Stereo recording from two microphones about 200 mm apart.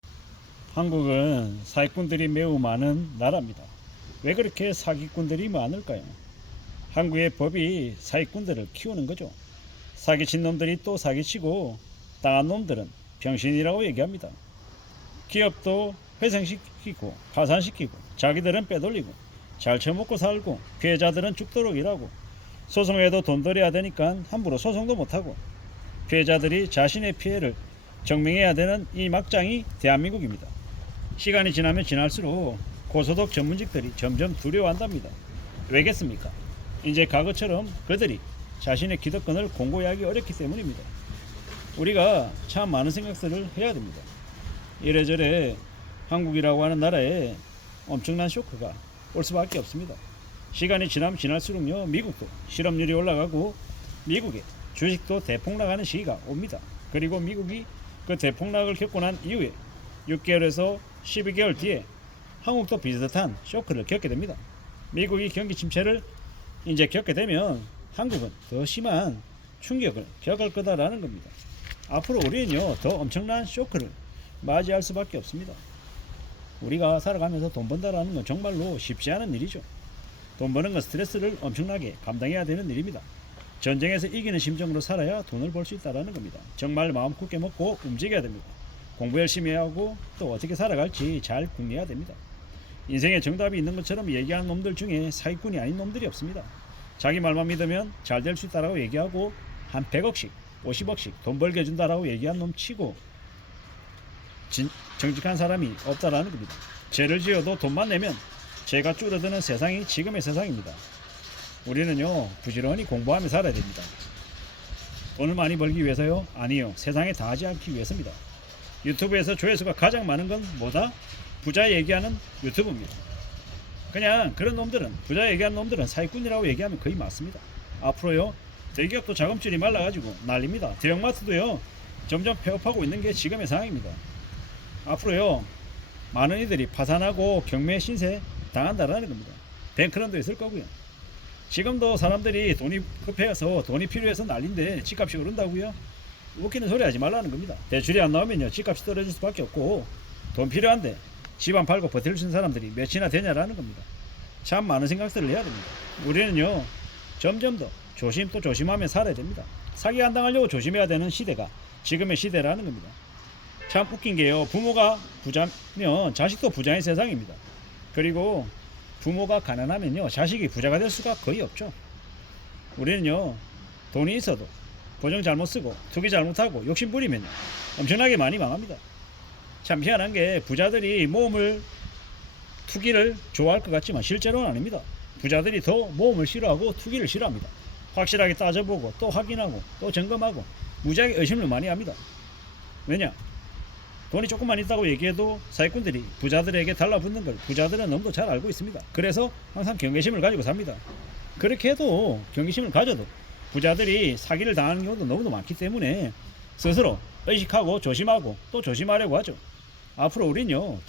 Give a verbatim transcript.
한국은 사기꾼들이 매우 많은 나라입니다. 왜 그렇게 사기꾼들이 많을까요? 한국의 법이 사기꾼들을 키우는 거죠. 사기친 놈들이 또 사기치고 당한 놈들은 병신이라고 얘기합니다. 기업도 회생시키고 파산시키고 자기들은 빼돌리고 잘 처먹고 살고 피해자들은 죽도록 일하고 소송해도 돈 들여야 되니까 함부로 소송도 못하고 피해자들이 자신의 피해를 증명해야 되는 이 막장이 대한민국입니다. 시간이 지나면 지날수록 고소득 전문직들이 점점 두려워한답니다. 왜겠습니까? 이제 과거처럼 그들이 자신의 기득권을 공고히 하기 어렵기 때문입니다. 우리가 참 많은 생각들을 해야 됩니다. 이래저래 한국이라고 하는 나라에 엄청난 쇼크가 올 수밖에 없습니다. 시간이 지나면 지날수록요, 미국도 실업률이 올라가고 미국의 주식도 대폭락하는 시기가 옵니다. 그리고 미국이 그 대폭락을 겪고 난 이후에 육 개월에서 십이 개월 뒤에 한국도 비슷한 쇼크를 겪게 됩니다. 미국이 경기 침체를 이제 겪게 되면 한국은 더 심한 충격을 겪을 거다라는 겁니다. 앞으로 우리는요, 더 엄청난 쇼크를 맞이할 수밖에 없습니다. 우리가 살아가면서 돈 번다라는 건 정말로 쉽지 않은 일이죠. 돈 버는 건 스트레스를 엄청나게 감당해야 되는 일입니다. 전쟁에서 이기는 심정으로 살아야 돈을 벌 수 있다는 겁니다. 정말 마음 굳게 먹고 움직여야 됩니다. 공부 열심히 하고 또 어떻게 살아갈지 잘 궁리해야 됩니다. 인생에 정답이 있는 것처럼 얘기하는 놈들 중에 사기꾼이 아닌 놈들이 없습니다. 자기 말만 믿으면 잘 될 수 있다라고 얘기하고 한 백억씩 오십억씩 돈 벌게 해준다라고 얘기한 놈 치고 진, 정직한 사람이 없다라는 겁니다. 죄를 지어도 돈만 내면 죄가 줄어드는 세상이 지금의 세상입니다. 우리는요, 부지런히 공부하며 살아야 됩니다. 돈을 많이 벌기 위해서요? 아니요, 세상에 다하지 않기 위해서입니다. 유튜브에서 조회수가 가장 많은 건 뭐다? 부자 얘기하는 유튜브입니다. 그냥 그런 놈들은, 부자 얘기하는 놈들은 사기꾼이라고 얘기하면 거의 맞습니다. 앞으로요, 대기업도 자금줄이 말라가지고 난립니다. 대형마트도요, 점점 폐업하고 있는 게 지금의 상황입니다. 앞으로요, 많은 이들이 파산하고 경매 신세 당한다라는 겁니다. 뱅크런도 있을 거고요. 지금도 사람들이 돈이 급해서 돈이 필요해서 난린데 집값이 오른다고요? 웃기는 소리 하지 말라는 겁니다. 대출이 안 나오면요, 집값이 떨어질 수밖에 없고 돈 필요한데 집 안 팔고 버틸 수 있는 사람들이 몇이나 되냐라는 겁니다. 참 많은 생각들을 해야 됩니다. 우리는요, 점점 더 조심 또 조심하며 살아야 됩니다. 사기 안 당하려고 조심해야 되는 시대가 지금의 시대라는 겁니다. 참 웃긴 게요, 부모가 부자면 자식도 부자인 세상입니다. 그리고 부모가 가난하면요, 자식이 부자가 될 수가 거의 없죠. 우리는요, 돈이 있어도 보정 잘못 쓰고 투기 잘못하고 욕심 부리면 엄청나게 많이 망합니다. 참 희한한 게 부자들이 모험을 투기를 좋아할 것 같지만 실제로는 아닙니다. 부자들이 더 모험을 싫어하고 투기를 싫어합니다. 확실하게 따져보고 또 확인하고 또 점검하고 무지하게 의심을 많이 합니다. 왜냐? 돈이 조금만 있다고 얘기해도 사기꾼들이 부자들에게 달라붙는 걸 부자들은 너무도 잘 알고 있습니다. 그래서 항상 경계심을 가지고 삽니다. 그렇게 해도 경계심을 가져도 부자들이 사기를 당하는 경우도 너무도 많기 때문에 스스로 의식하고 조심하고 또 조심하려고 하죠. 앞으로 우린요,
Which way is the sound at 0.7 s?
30° left (ahead or behind).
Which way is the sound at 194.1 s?
40° left (ahead or behind).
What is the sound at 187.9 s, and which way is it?
Speech, 45° left (ahead or behind).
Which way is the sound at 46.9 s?
40° left (ahead or behind).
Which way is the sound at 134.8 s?
40° left (ahead or behind).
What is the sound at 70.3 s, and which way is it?
Speech, 45° left (ahead or behind).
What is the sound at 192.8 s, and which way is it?
Speech, 45° left (ahead or behind).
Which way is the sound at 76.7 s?
35° left (ahead or behind).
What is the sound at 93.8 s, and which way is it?
A man's voice, 40° left (ahead or behind).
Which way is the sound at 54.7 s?
40° left (ahead or behind).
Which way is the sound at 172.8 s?
40° left (ahead or behind).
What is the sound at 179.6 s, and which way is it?
Speech, 45° left (ahead or behind).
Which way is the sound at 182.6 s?
45° left (ahead or behind).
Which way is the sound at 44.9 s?
40° left (ahead or behind).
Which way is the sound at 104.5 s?
45° left (ahead or behind).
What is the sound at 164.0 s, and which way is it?
Speech, 40° left (ahead or behind).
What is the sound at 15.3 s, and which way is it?
Speech, 35° left (ahead or behind).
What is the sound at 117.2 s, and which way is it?
A man's voice, 35° left (ahead or behind).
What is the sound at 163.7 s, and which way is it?
Speech, 45° left (ahead or behind).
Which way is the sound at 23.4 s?
35° left (ahead or behind).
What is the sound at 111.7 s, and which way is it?
A man's voice, 45° left (ahead or behind).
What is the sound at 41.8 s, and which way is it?
Speech, 40° left (ahead or behind).